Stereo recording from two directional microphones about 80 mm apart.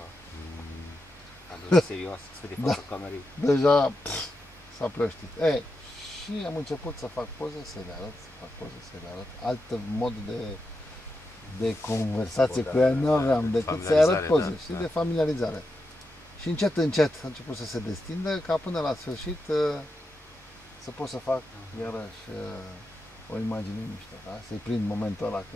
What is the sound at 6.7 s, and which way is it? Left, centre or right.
Speech, centre.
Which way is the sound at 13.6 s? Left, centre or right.
Left.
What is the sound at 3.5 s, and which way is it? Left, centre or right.
Speech, centre.